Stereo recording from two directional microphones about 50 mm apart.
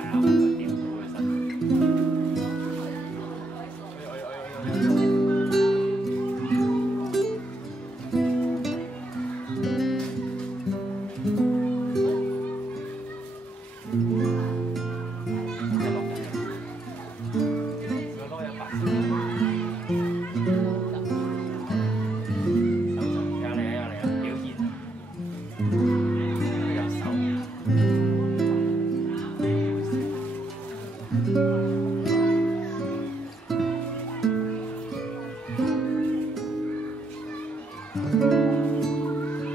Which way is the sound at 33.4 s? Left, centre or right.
Centre.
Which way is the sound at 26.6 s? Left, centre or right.
Left.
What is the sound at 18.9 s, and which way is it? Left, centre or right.
Music, centre.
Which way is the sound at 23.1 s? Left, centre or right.
Left.